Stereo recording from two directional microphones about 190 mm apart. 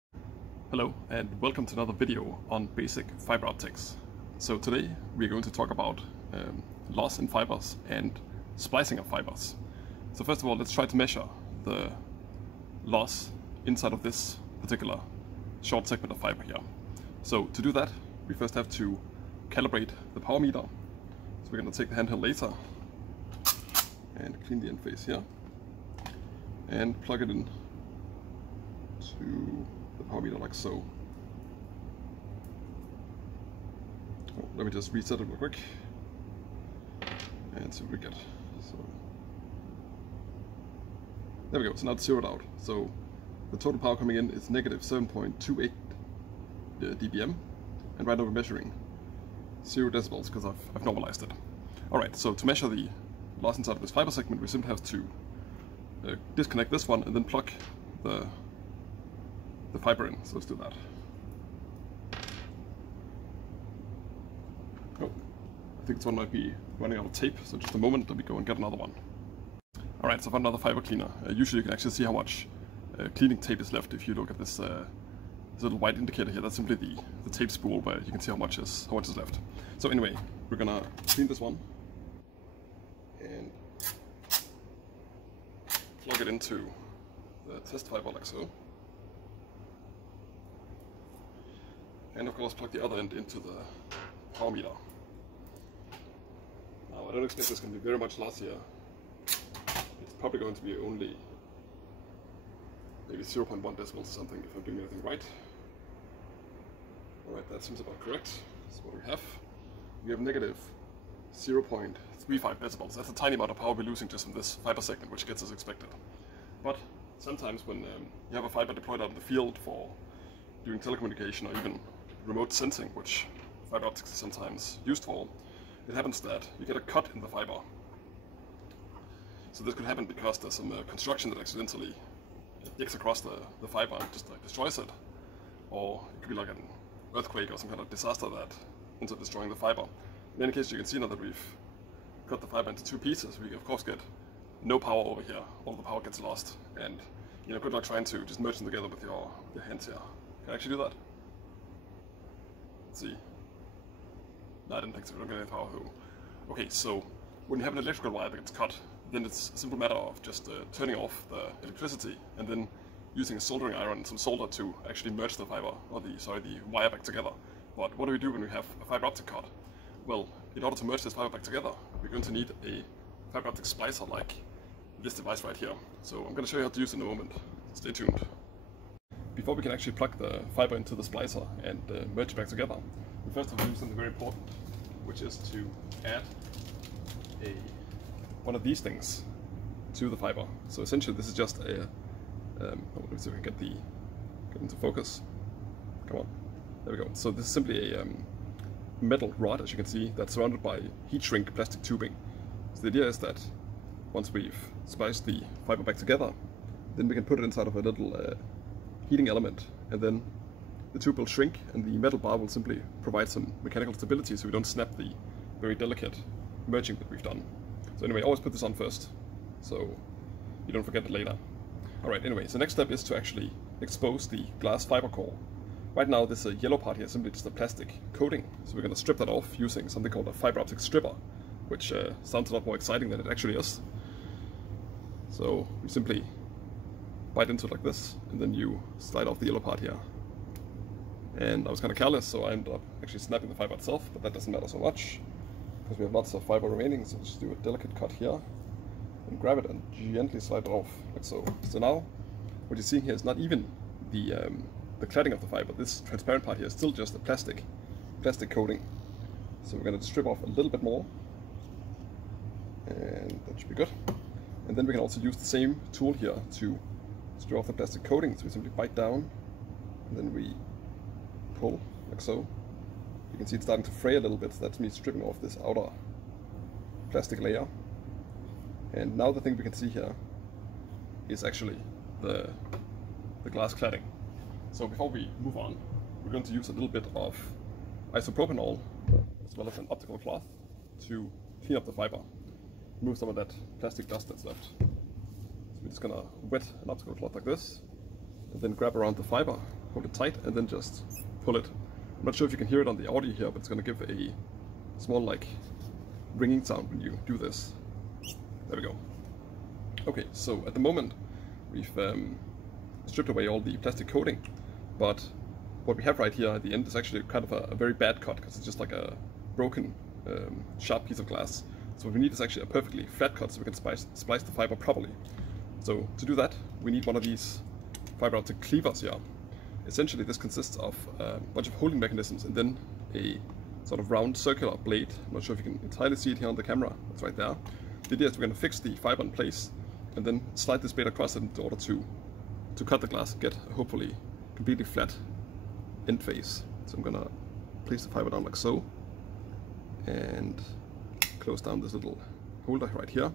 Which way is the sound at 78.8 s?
25° right (ahead or behind).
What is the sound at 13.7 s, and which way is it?
Speech, 10° right (ahead or behind).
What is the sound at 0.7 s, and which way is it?
Speech, 5° left (ahead or behind).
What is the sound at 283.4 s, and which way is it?
Speech, 10° left (ahead or behind).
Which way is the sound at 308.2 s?
5° left (ahead or behind).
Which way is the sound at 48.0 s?
25° right (ahead or behind).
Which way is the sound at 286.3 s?
20° left (ahead or behind).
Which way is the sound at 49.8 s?
15° right (ahead or behind).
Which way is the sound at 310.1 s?
15° left (ahead or behind).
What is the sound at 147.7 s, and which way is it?
Speech, 20° right (ahead or behind).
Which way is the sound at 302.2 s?
10° left (ahead or behind).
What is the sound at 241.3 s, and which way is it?
Speech, 15° right (ahead or behind).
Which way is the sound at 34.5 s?
15° right (ahead or behind).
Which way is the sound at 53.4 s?
25° right (ahead or behind).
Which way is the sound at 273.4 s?
5° right (ahead or behind).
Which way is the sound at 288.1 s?
10° left (ahead or behind).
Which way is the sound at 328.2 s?
15° right (ahead or behind).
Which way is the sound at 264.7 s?
5° right (ahead or behind).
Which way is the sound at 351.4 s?
25° right (ahead or behind).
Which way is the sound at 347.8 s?
20° right (ahead or behind).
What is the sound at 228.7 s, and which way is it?
Speech, 15° right (ahead or behind).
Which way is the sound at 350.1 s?
25° right (ahead or behind).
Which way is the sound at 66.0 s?
40° right (ahead or behind).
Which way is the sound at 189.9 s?
Centre (ahead or behind).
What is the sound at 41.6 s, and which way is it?
Speech, 20° right (ahead or behind).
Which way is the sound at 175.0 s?
10° right (ahead or behind).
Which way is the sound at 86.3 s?
45° right (ahead or behind).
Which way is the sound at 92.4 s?
40° right (ahead or behind).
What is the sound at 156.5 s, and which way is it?
Speech, 15° right (ahead or behind).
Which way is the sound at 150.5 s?
10° right (ahead or behind).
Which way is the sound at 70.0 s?
15° right (ahead or behind).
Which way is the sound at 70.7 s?
15° right (ahead or behind).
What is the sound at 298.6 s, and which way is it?
Speech, 5° left (ahead or behind).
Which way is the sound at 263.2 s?
Centre (ahead or behind).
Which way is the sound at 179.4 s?
10° left (ahead or behind).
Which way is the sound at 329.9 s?
Centre (ahead or behind).